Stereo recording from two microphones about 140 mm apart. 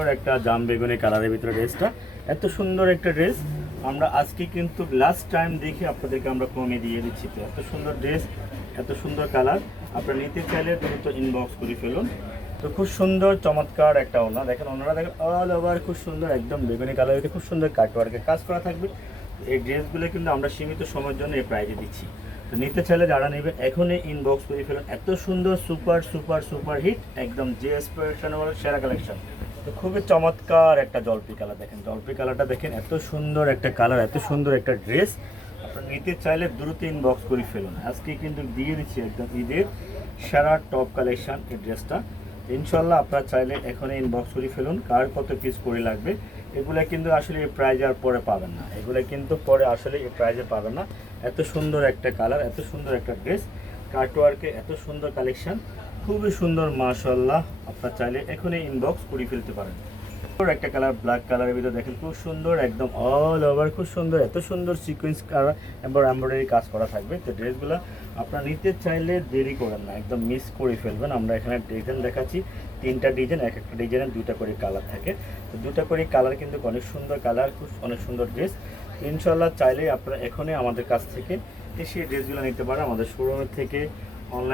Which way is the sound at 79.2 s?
5° right (ahead or behind).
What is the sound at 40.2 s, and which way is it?
Speech, centre (ahead or behind).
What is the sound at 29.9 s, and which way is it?
Speech, 5° right (ahead or behind).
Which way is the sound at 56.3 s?
Centre (ahead or behind).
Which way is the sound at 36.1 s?
Centre (ahead or behind).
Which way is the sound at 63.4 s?
5° left (ahead or behind).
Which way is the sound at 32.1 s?
Centre (ahead or behind).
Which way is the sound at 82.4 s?
Centre (ahead or behind).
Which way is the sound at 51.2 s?
Centre (ahead or behind).